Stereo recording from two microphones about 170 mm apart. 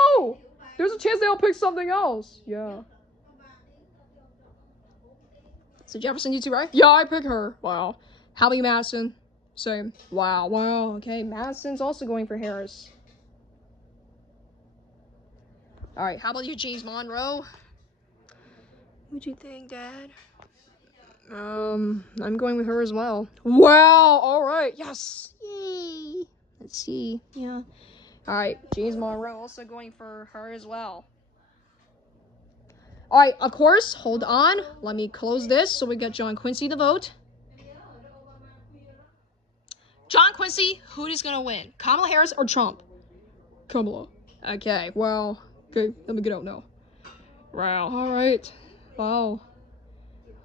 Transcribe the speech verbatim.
Oh! There's a chance they'll pick something else. Yeah. So Jefferson, you too, right? Yeah, I pick her. Wow. How about you, Madison? Same. Wow, wow. Okay, Madison's also going for Harris. Alright, how about you, James Monroe? What'd you think, Dad? Um, I'm going with her as well. Wow, alright, yes! Yay! Let's see, yeah. Alright, James Monroe also going for her as well. Alright, of course, hold on. Let me close this so we get John Quincy to vote. John Quincy, who's gonna win? Kamala Harris or Trump? Kamala. Okay, well, okay, let me get out now. Wow, alright. Wow.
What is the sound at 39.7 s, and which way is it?
A woman's voice, 30° left (ahead or behind).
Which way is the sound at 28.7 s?
Centre (ahead or behind).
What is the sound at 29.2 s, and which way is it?
Speech, 15° left (ahead or behind).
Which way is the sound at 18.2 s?
5° left (ahead or behind).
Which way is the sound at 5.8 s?
25° left (ahead or behind).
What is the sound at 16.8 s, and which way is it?
Speech, 25° left (ahead or behind).